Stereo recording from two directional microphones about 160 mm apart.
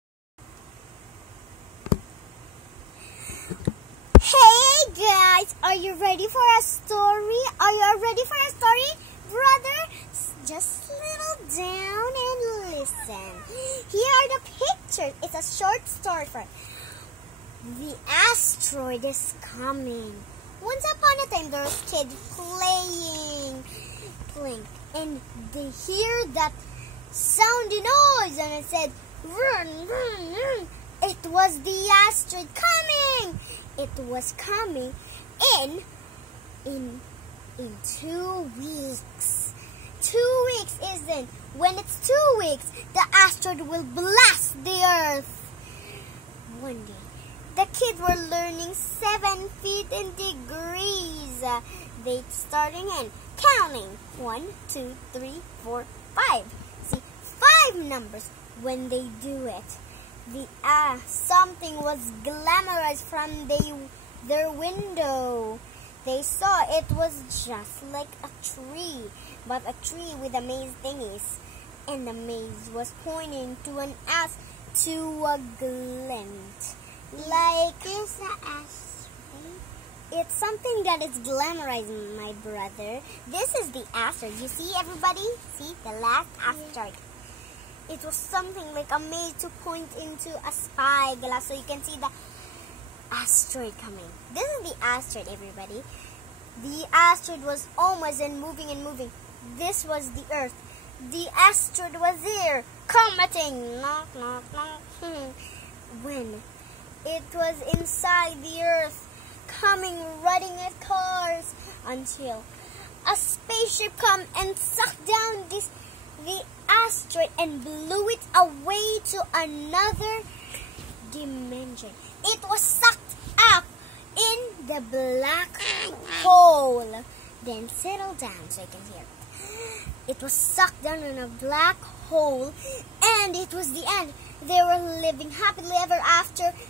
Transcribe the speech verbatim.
Hey guys, are you ready for a story? Are you ready for a story, brother? Just little down and listen. Here are the pictures. It's a short story for the asteroid is coming. Once upon a time, there was kids playing, playing, and they hear that soundy noise, and it said, run, run, run. It was the asteroid coming. It was coming in, in, in two weeks. Two weeks isn't. When it's two weeks, the asteroid will blast the Earth. One day, the kids were learning seven feet in degrees. Uh, they starting and counting. One, two, three, four, five. See, five numbers. When they do it, the ah uh, something was glamorized from the, their window. They saw it was just like a tree, but a tree with a maze thingies, and the maze was pointing to an ass to a glint. Like is the asteroid? It's something that is glamorized, my brother. This is the asteroid. You see, everybody? See the last asteroid. It was something like a maze to point into a spyglass, so you can see the asteroid coming. This is the asteroid, everybody. The asteroid was almost and moving and moving. This was the Earth. The asteroid was there, cometing. Knock, knock, knock. Hmm. When it was inside the Earth, coming, riding at cars, until a spaceship come and sucked down this the asteroid and blew it away to another dimension. It was sucked up in the black hole. Then settle down so you can hear it. It was sucked down in a black hole, and it was the end. They were living happily ever after.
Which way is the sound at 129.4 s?
15° left (ahead or behind).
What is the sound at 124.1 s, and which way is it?
Child singing, 10° left (ahead or behind).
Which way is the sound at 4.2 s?
20° left (ahead or behind).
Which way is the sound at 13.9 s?
20° left (ahead or behind).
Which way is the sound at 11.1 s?
15° left (ahead or behind).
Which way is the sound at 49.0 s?
15° left (ahead or behind).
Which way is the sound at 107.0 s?
15° left (ahead or behind).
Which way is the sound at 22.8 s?
20° left (ahead or behind).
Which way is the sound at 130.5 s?
15° left (ahead or behind).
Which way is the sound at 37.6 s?
20° left (ahead or behind).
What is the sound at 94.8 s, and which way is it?
A woman's voice, 15° left (ahead or behind).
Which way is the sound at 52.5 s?
15° left (ahead or behind).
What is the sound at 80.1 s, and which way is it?
A woman's voice, 15° left (ahead or behind).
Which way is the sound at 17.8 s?
20° left (ahead or behind).